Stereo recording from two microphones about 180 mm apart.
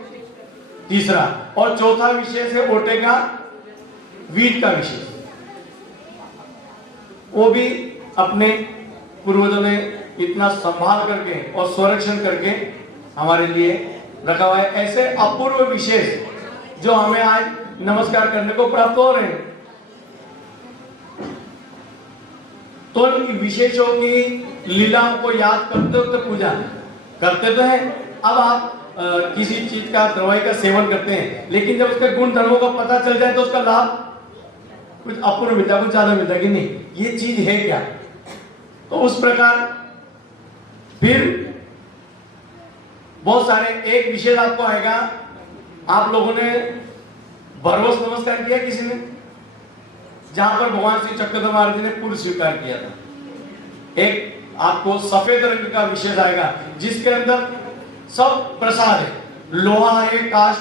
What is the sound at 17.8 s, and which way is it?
A man's voice, 25° left (ahead or behind).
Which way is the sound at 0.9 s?
25° left (ahead or behind).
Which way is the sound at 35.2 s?
25° left (ahead or behind).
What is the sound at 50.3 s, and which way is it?
A man's voice, 25° left (ahead or behind).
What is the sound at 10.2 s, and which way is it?
A man's voice, 25° left (ahead or behind).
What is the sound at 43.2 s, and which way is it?
A man's voice, 25° left (ahead or behind).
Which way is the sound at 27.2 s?
25° left (ahead or behind).